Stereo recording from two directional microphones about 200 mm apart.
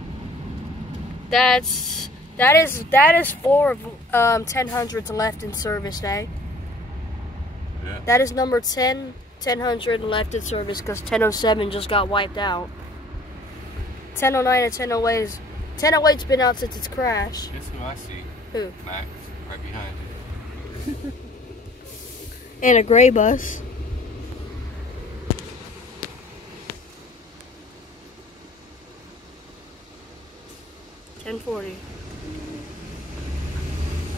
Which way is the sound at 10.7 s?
15° left (ahead or behind).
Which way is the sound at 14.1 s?
15° left (ahead or behind).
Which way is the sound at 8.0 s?
15° left (ahead or behind).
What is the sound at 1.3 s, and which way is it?
A woman's voice, centre (ahead or behind).